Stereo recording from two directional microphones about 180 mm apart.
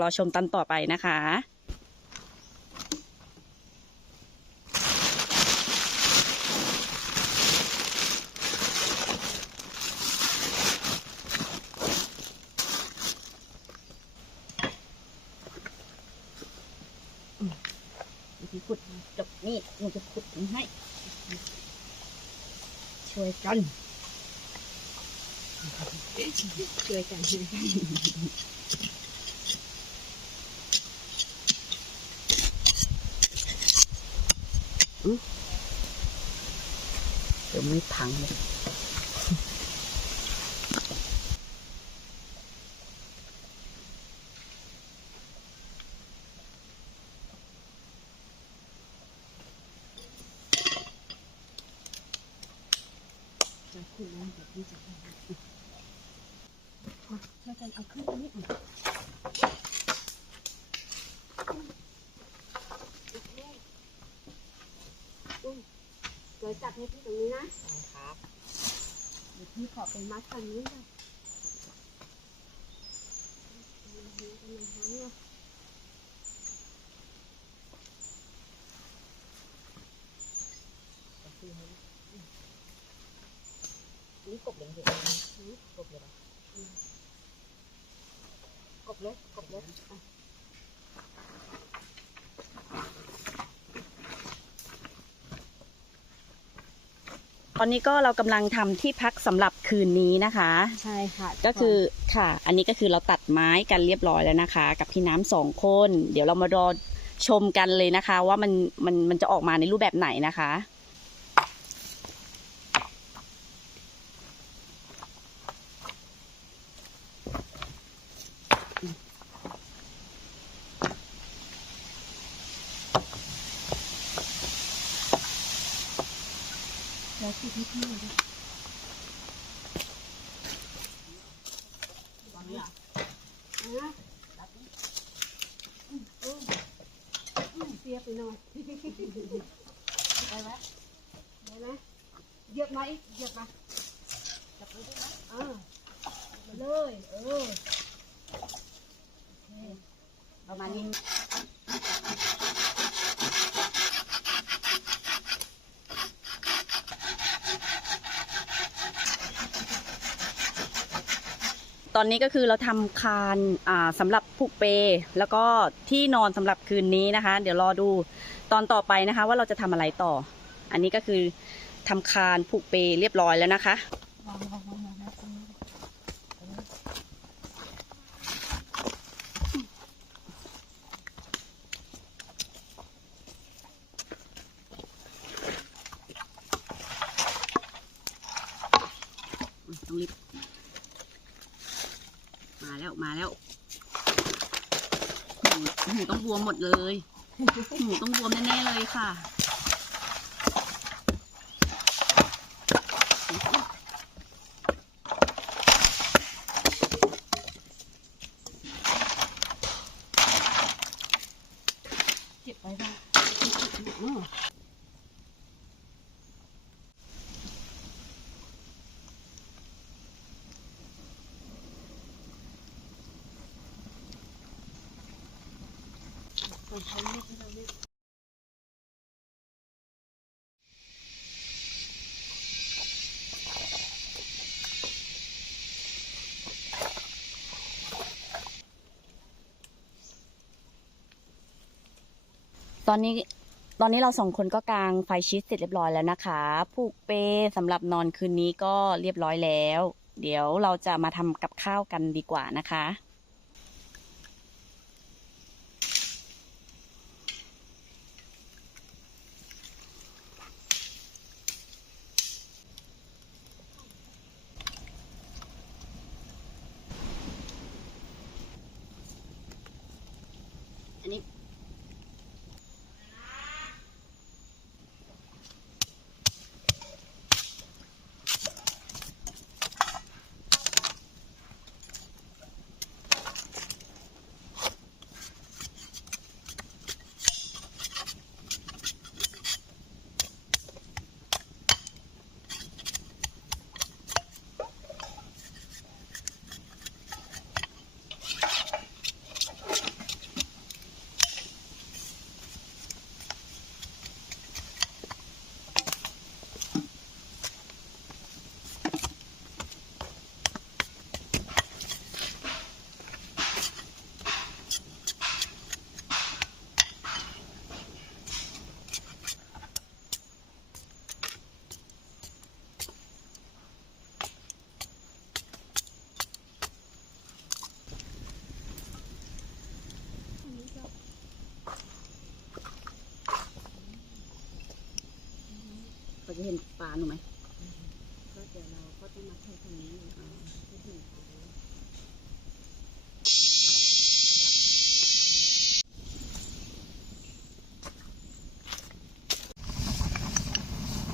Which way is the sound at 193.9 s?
10° left (ahead or behind).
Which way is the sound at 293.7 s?
5° right (ahead or behind).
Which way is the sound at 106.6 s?
Centre (ahead or behind).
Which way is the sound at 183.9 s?
65° left (ahead or behind).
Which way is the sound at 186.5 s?
5° right (ahead or behind).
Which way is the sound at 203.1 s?
40° left (ahead or behind).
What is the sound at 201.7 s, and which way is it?
Wood, 40° left (ahead or behind).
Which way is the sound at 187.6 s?
5° right (ahead or behind).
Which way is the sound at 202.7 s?
50° left (ahead or behind).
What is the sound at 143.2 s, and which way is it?
Speech, 25° left (ahead or behind).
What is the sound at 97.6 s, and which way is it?
Speech, 5° left (ahead or behind).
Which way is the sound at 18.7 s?
10° right (ahead or behind).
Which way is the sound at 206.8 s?
15° right (ahead or behind).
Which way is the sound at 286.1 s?
Centre (ahead or behind).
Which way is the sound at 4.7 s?
15° right (ahead or behind).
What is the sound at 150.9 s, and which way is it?
Rub, centre (ahead or behind).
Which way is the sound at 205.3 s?
40° left (ahead or behind).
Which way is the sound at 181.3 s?
10° right (ahead or behind).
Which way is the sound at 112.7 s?
5° left (ahead or behind).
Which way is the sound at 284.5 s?
25° right (ahead or behind).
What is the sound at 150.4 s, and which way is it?
Speech, 15° left (ahead or behind).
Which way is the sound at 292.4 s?
Centre (ahead or behind).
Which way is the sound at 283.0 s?
15° right (ahead or behind).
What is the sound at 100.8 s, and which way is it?
Speech, centre (ahead or behind).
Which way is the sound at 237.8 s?
20° right (ahead or behind).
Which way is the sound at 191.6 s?
70° left (ahead or behind).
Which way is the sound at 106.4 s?
15° left (ahead or behind).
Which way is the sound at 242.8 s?
5° right (ahead or behind).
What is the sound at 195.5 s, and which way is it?
Speech, centre (ahead or behind).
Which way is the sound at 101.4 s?
25° left (ahead or behind).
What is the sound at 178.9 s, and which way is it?
Pig, 5° left (ahead or behind).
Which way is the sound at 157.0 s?
10° right (ahead or behind).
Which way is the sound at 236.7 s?
20° right (ahead or behind).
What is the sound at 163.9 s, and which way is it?
Speech, 10° left (ahead or behind).